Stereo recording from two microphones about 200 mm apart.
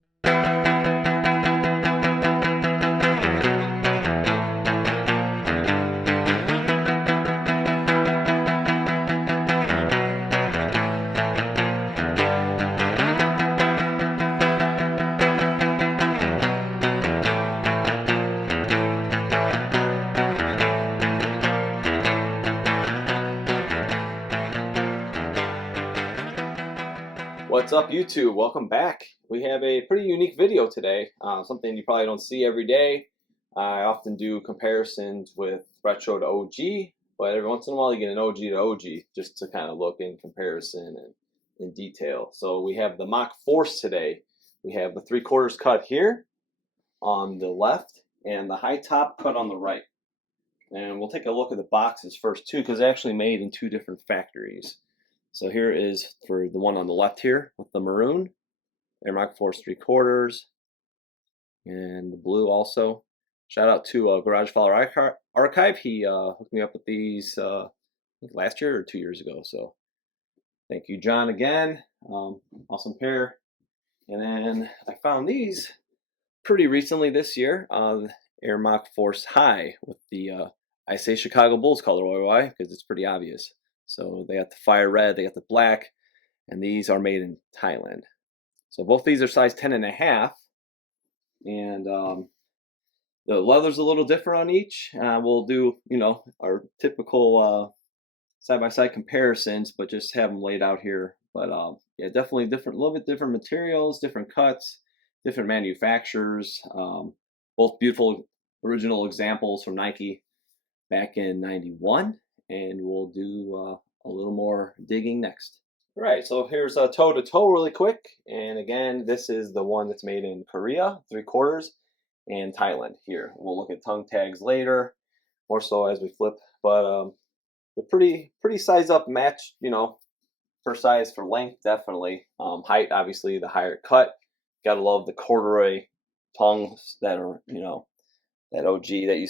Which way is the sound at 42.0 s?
30° left (ahead or behind).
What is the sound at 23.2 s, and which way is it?
Music, centre (ahead or behind).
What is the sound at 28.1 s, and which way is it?
Speech, 20° left (ahead or behind).